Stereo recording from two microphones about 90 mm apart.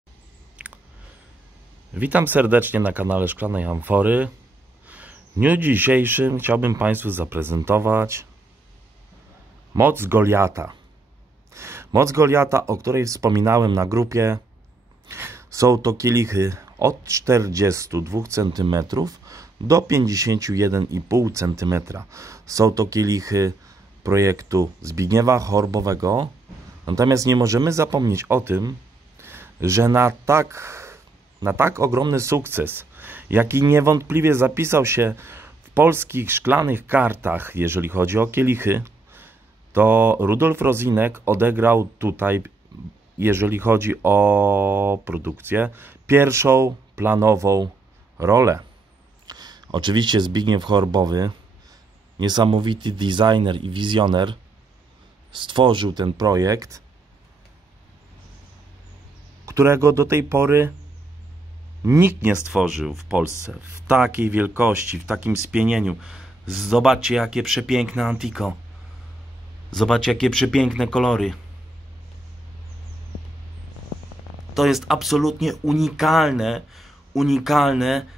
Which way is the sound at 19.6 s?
35° right (ahead or behind).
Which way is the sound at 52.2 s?
55° right (ahead or behind).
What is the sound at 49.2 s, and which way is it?
Speech, 45° right (ahead or behind).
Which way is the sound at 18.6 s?
45° right (ahead or behind).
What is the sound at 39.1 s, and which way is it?
Speech, 25° right (ahead or behind).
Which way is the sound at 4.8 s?
15° right (ahead or behind).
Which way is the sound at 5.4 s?
20° right (ahead or behind).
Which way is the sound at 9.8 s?
25° right (ahead or behind).